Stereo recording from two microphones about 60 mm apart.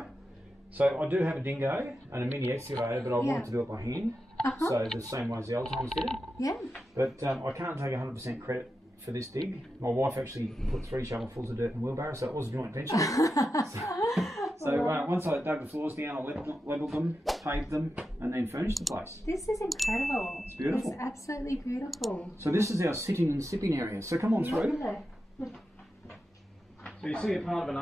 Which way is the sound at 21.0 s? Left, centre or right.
Left.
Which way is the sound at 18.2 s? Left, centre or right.
Right.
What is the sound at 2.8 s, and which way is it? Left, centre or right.
Speech, right.